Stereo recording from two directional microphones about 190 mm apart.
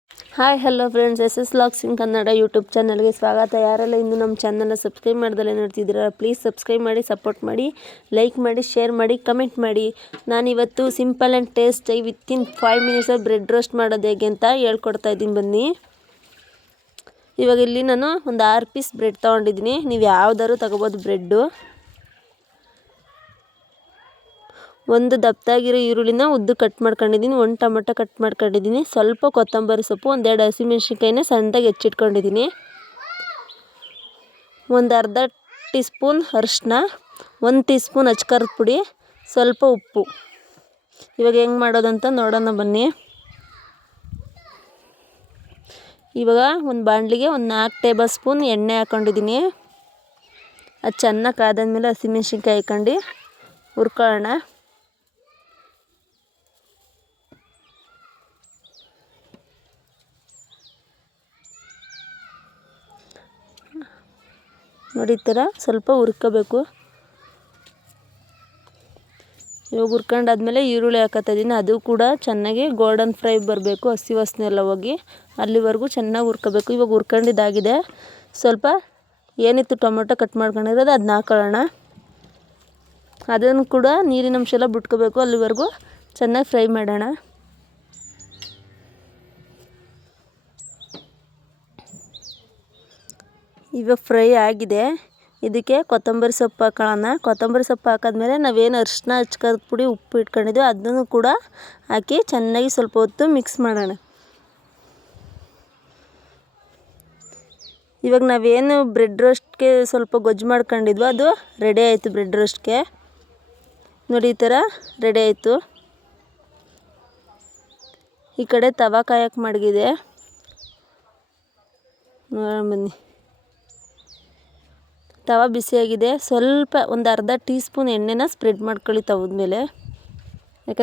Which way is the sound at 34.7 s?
20° right (ahead or behind).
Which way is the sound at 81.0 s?
20° right (ahead or behind).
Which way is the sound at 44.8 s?
10° right (ahead or behind).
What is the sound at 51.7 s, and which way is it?
Speech, 15° right (ahead or behind).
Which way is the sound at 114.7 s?
15° right (ahead or behind).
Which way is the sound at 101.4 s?
15° right (ahead or behind).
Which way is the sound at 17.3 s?
Centre (ahead or behind).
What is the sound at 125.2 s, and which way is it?
Speech, centre (ahead or behind).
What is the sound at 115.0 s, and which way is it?
Speech, centre (ahead or behind).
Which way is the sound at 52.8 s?
Centre (ahead or behind).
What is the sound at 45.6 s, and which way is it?
A woman's voice, centre (ahead or behind).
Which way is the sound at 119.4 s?
25° right (ahead or behind).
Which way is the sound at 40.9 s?
20° right (ahead or behind).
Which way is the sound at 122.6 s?
25° right (ahead or behind).